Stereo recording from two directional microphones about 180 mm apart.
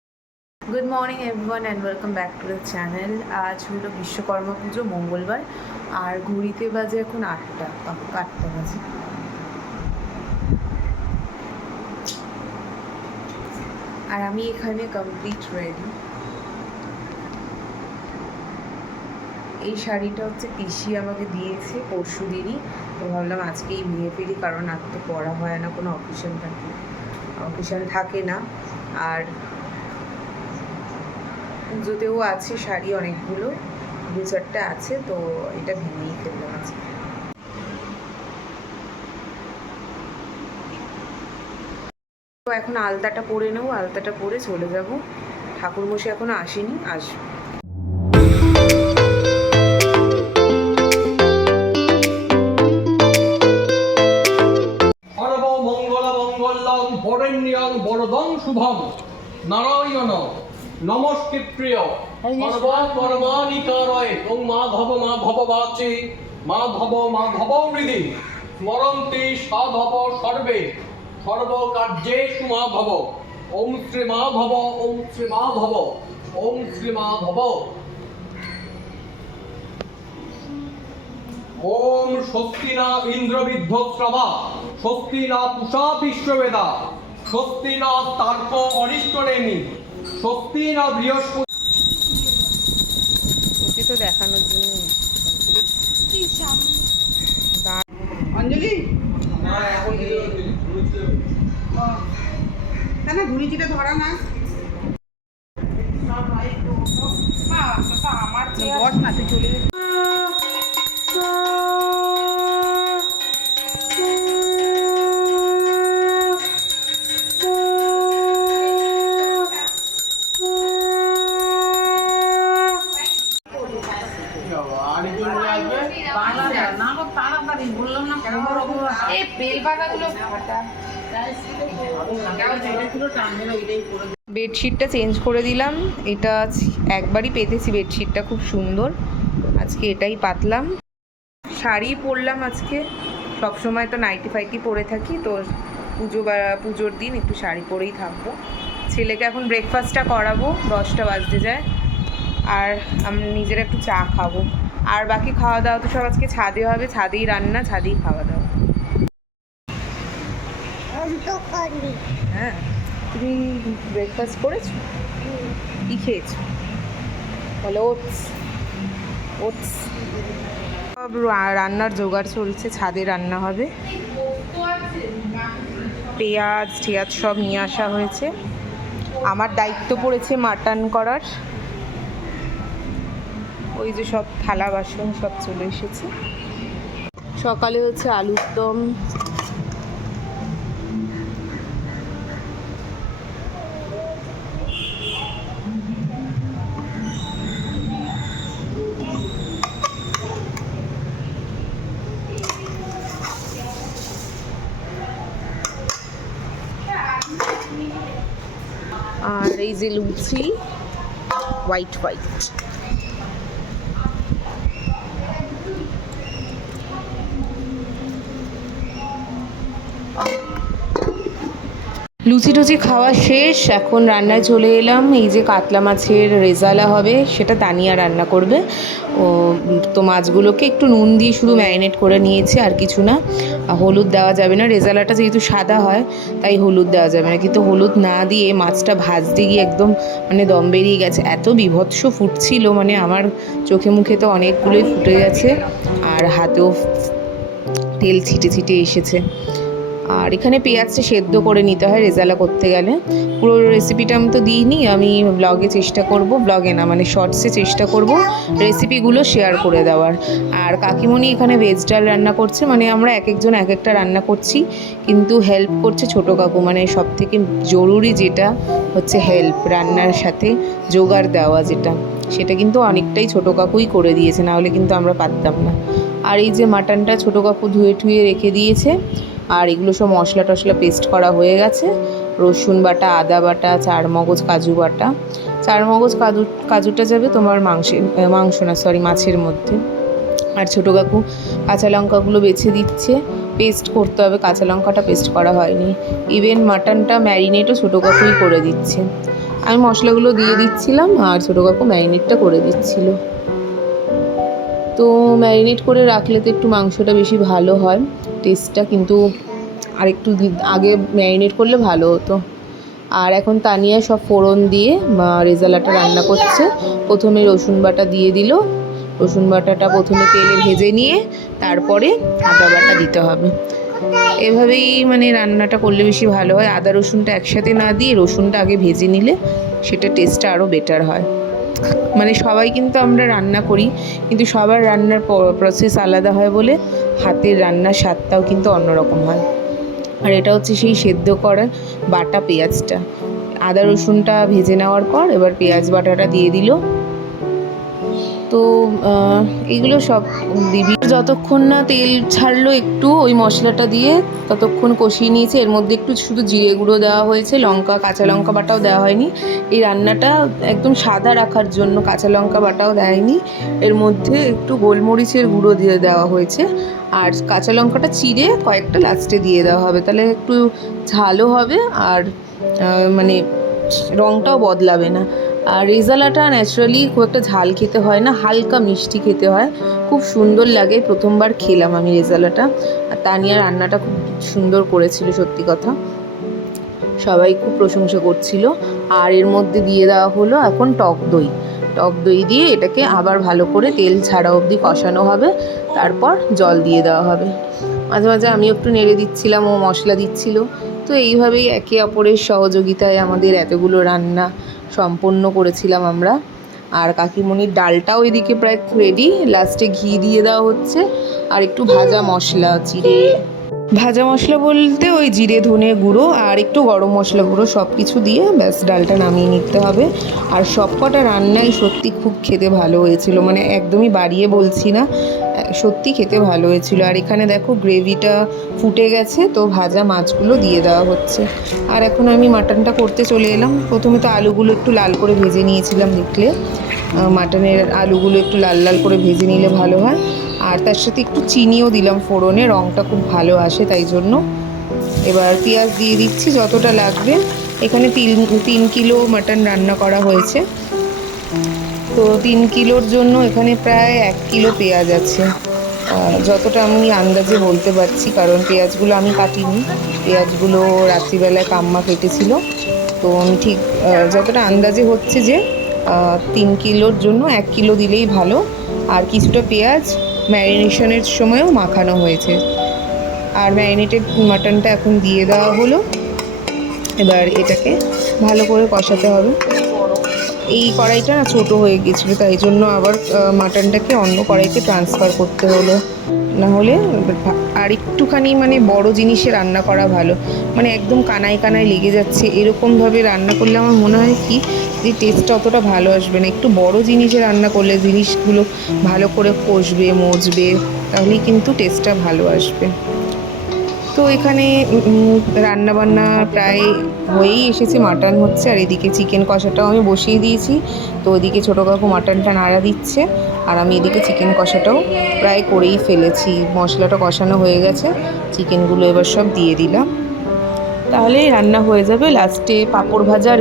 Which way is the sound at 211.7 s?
30° left (ahead or behind).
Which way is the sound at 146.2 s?
5° right (ahead or behind).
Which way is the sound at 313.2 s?
25° right (ahead or behind).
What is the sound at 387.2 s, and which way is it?
A woman's voice, 30° right (ahead or behind).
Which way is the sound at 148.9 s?
5° right (ahead or behind).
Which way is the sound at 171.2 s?
5° right (ahead or behind).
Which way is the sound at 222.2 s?
45° right (ahead or behind).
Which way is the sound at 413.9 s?
45° right (ahead or behind).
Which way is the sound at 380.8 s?
30° right (ahead or behind).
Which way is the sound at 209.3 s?
15° left (ahead or behind).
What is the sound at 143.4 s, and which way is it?
A woman's voice, 10° right (ahead or behind).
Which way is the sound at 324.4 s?
50° right (ahead or behind).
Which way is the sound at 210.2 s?
35° left (ahead or behind).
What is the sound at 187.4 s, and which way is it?
Speech, 35° left (ahead or behind).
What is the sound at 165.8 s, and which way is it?
Speech, 5° left (ahead or behind).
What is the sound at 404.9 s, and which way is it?
Speech, 30° right (ahead or behind).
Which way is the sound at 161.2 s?
20° right (ahead or behind).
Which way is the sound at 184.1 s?
Centre (ahead or behind).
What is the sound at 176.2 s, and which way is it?
A woman's voice, 5° right (ahead or behind).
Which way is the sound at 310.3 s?
20° right (ahead or behind).